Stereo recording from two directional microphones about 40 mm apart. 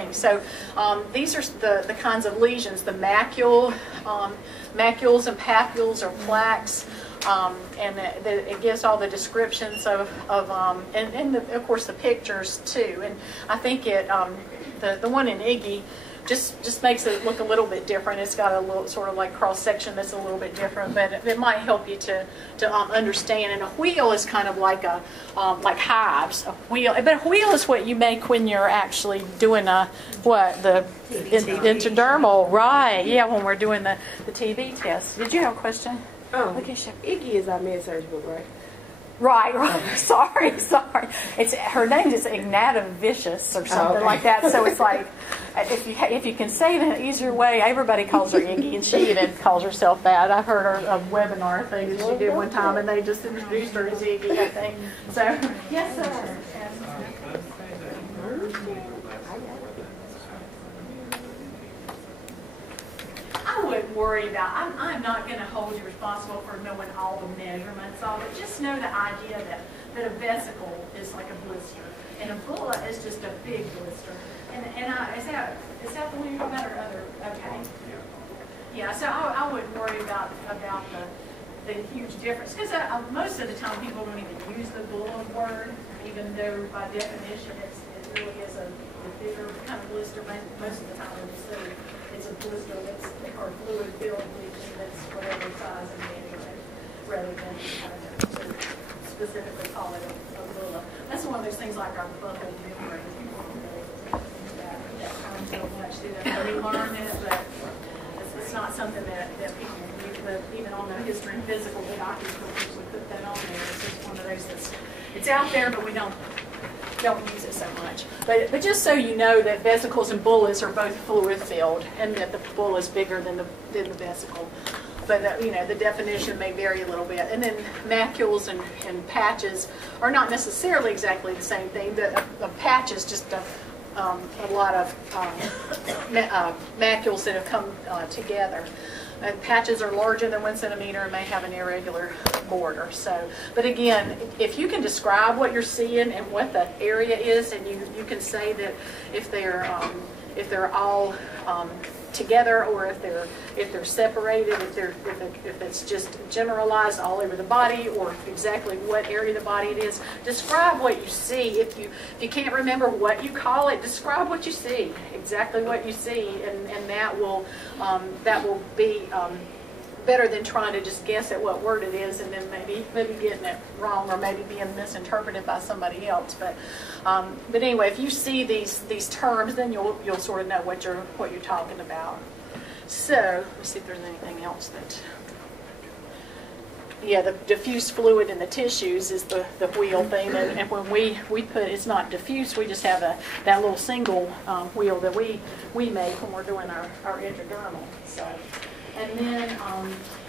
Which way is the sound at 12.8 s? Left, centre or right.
Centre.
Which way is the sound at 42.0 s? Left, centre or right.
Left.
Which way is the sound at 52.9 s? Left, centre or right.
Right.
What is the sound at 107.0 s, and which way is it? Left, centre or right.
Speech, left.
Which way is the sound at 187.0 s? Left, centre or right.
Centre.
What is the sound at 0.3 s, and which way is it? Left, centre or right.
A woman's voice, centre.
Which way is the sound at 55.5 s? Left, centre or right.
Centre.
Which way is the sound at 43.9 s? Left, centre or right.
Left.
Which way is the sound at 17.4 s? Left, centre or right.
Centre.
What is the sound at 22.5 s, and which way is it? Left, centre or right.
A woman's voice, centre.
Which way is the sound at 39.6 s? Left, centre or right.
Left.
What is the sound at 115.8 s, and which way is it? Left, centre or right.
A woman's voice, centre.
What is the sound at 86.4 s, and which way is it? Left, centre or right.
Speech, centre.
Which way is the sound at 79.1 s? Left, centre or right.
Centre.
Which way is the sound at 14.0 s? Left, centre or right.
Centre.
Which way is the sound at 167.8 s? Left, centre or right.
Right.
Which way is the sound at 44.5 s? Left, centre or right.
Left.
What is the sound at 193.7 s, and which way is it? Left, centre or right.
Speech, centre.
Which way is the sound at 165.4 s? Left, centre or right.
Centre.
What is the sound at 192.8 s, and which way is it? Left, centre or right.
Speech, centre.